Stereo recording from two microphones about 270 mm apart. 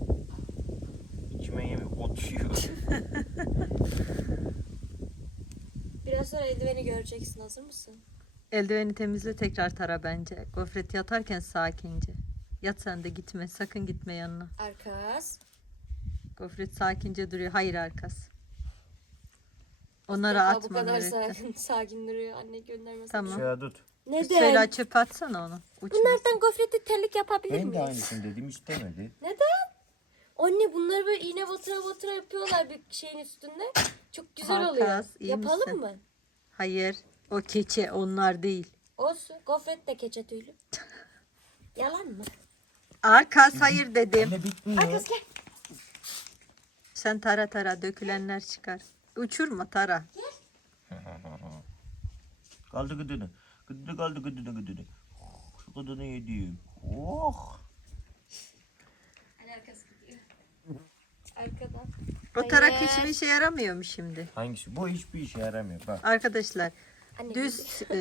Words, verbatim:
İçime yemiyor, ot yiyor. Biraz sonra eldiveni göreceksin, hazır mısın? Eldiveni temizle, tekrar tara bence. Gofret yatarken sakince. Yat sen de, gitme, sakın gitme yanına. Arkas. Gofret sakince duruyor. Hayır Arkas. Onları atma. Bu kadar sakin, sakin duruyor. Anne göndermesin. Tamam. Şöyle tut. Neden? Söyle, çöpe atsana onu. Uçmasın. Bunlardan gofreti terlik yapabilir miyiz? Ben de aynısını dedim, istemedi. Neden? Anne bunları böyle iğne batıra batıra yapıyorlar bir şeyin üstünde. Çok güzel Arkas, oluyor. Yapalım misin? Mı? Hayır. O keçe, onlar değil. Olsun. Gofret de keçe tüylü. Yalan mı? Arkas hayır dedim. Arkas gel. Sen tara tara, dökülenler çıkar. Uçurma, tara. Gel. Kaldı gıdını. Gıdını kaldı gıdını gıdını. Şu gıdını yediğim. Oh. Hani Arkas gidiyor. Arkadan. O tarak hiçbir işe yaramıyor mu şimdi? Hangisi? Bu hiçbir işe yaramıyor. Bak. Arkadaşlar anne, düz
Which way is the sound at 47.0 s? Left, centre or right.
Centre.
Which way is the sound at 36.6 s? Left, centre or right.
Centre.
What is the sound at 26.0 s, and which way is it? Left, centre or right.
Speech, centre.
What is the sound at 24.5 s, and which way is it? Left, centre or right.
Speech, centre.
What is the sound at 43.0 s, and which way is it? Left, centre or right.
Speech, centre.